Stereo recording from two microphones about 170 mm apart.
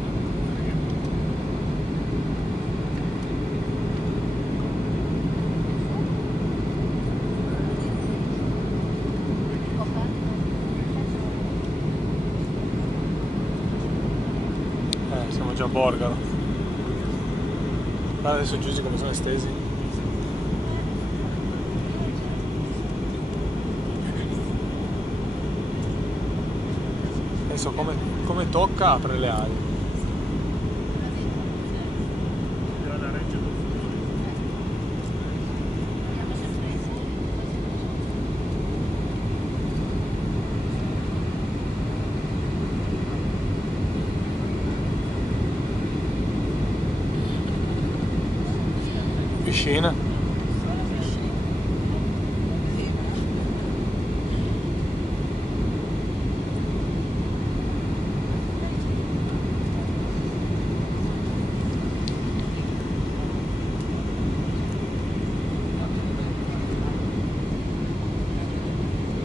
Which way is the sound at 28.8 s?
30° right (ahead or behind).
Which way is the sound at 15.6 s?
5° right (ahead or behind).